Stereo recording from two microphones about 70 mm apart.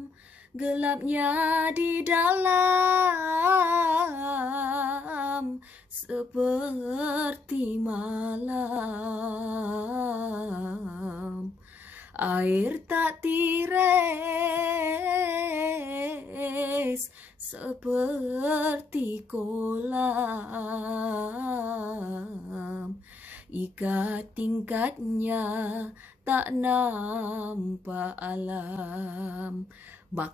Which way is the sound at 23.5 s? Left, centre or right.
Right.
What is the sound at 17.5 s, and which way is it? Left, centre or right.
Female singing, right.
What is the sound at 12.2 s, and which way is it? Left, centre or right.
Female singing, right.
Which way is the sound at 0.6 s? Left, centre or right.
Right.